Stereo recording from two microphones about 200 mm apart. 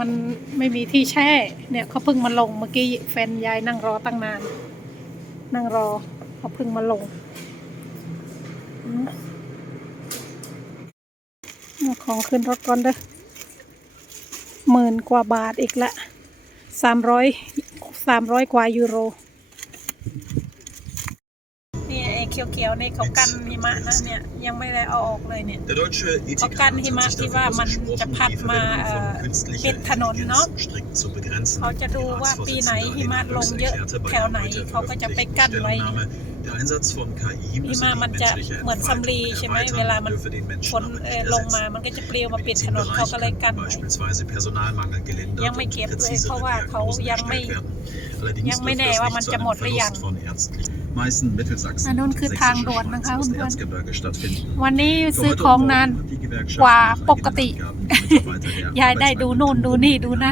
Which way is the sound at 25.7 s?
40° right (ahead or behind).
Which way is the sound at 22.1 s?
15° left (ahead or behind).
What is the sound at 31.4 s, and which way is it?
Speech, 20° left (ahead or behind).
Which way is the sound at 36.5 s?
40° right (ahead or behind).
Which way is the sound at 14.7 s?
Centre (ahead or behind).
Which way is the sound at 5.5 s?
15° left (ahead or behind).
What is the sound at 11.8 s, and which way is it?
Speech, centre (ahead or behind).